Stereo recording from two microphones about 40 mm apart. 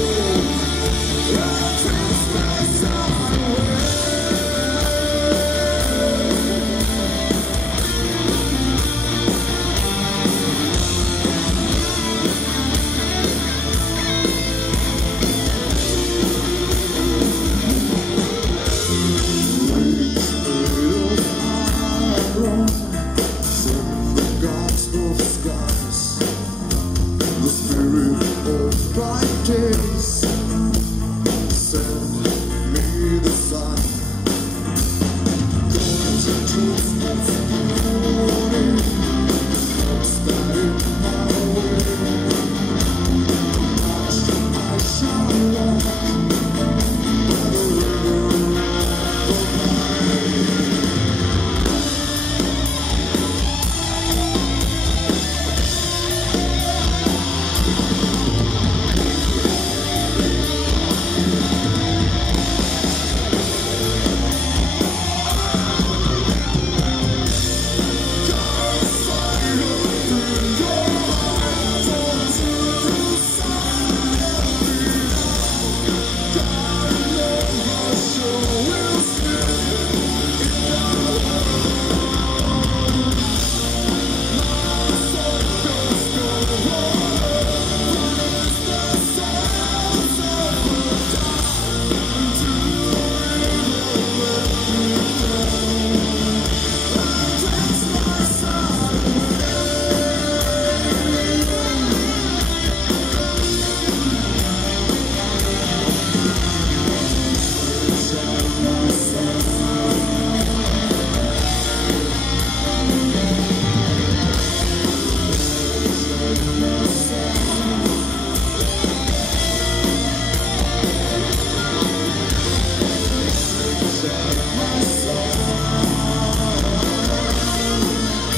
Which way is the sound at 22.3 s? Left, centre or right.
Centre.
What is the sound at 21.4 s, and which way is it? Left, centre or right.
Music, left.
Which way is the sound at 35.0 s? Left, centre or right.
Left.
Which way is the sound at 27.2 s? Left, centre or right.
Left.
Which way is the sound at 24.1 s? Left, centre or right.
Centre.